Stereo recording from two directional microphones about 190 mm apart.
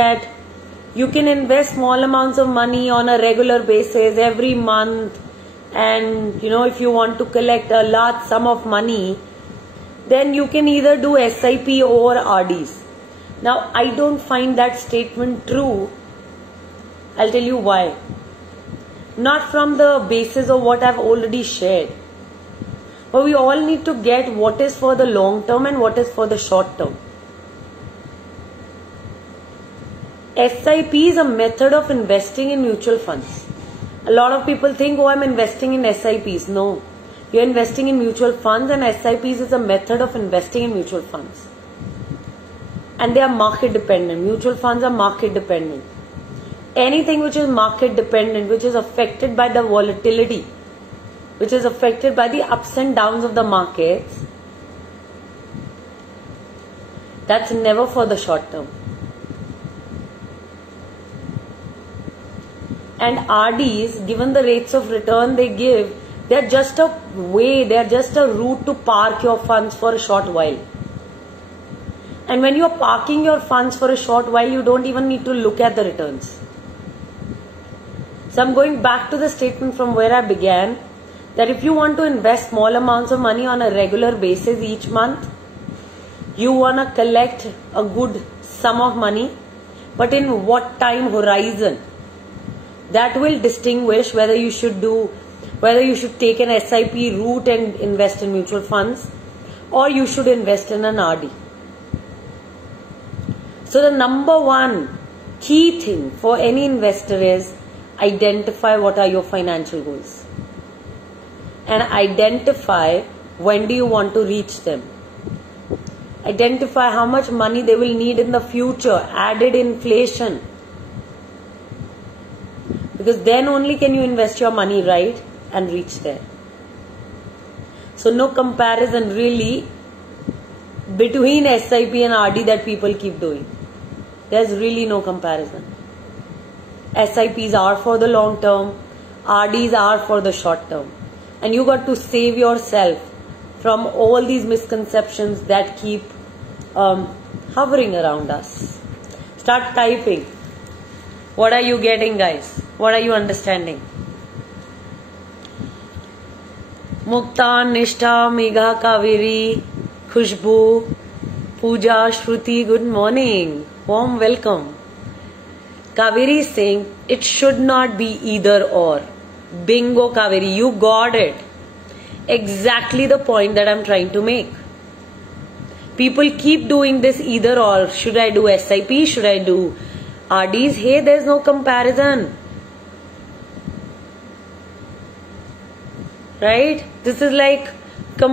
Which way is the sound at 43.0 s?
5° left (ahead or behind).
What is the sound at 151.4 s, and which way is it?
A man's voice, 5° left (ahead or behind).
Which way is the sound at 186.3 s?
5° left (ahead or behind).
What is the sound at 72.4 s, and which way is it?
A man's voice, 10° left (ahead or behind).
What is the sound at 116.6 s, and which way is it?
A woman's voice, 10° left (ahead or behind).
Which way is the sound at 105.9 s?
10° left (ahead or behind).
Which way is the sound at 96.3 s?
5° left (ahead or behind).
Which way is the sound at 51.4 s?
5° left (ahead or behind).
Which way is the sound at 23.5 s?
5° left (ahead or behind).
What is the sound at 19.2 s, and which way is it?
A woman's voice, 5° left (ahead or behind).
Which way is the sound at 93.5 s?
30° left (ahead or behind).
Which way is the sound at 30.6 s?
10° left (ahead or behind).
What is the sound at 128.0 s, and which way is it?
A man's voice, 10° left (ahead or behind).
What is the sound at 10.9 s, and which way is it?
A woman's voice, 5° left (ahead or behind).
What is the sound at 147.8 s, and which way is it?
A man's voice, 5° left (ahead or behind).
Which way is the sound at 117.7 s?
10° left (ahead or behind).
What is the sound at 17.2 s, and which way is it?
A woman's voice, 5° left (ahead or behind).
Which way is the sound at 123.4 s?
10° left (ahead or behind).